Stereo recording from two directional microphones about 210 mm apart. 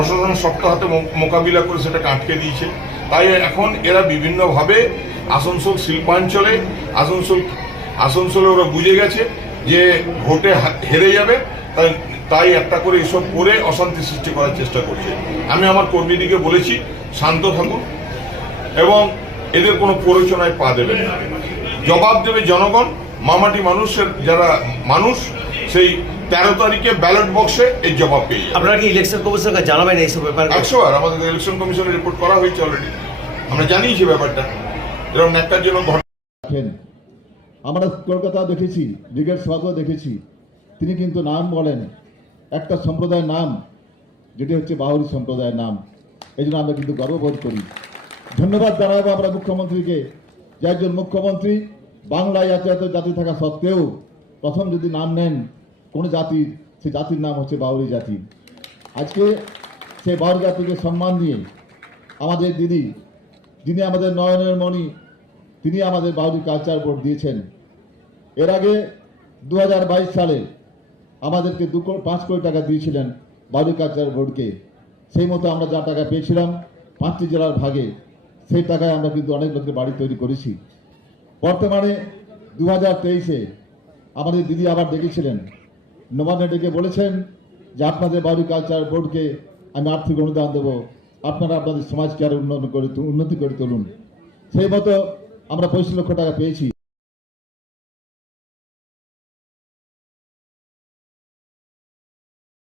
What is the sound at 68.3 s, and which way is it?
A man's voice, 35° left (ahead or behind).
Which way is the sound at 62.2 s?
35° left (ahead or behind).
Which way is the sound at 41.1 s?
35° left (ahead or behind).